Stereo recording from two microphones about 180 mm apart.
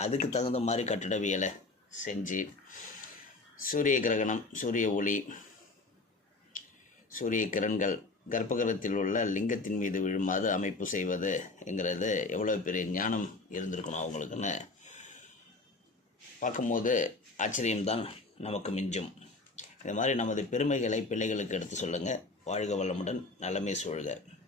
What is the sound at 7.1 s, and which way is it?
Speech, 45° left (ahead or behind).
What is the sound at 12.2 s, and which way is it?
Speech, 45° left (ahead or behind).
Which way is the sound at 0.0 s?
40° left (ahead or behind).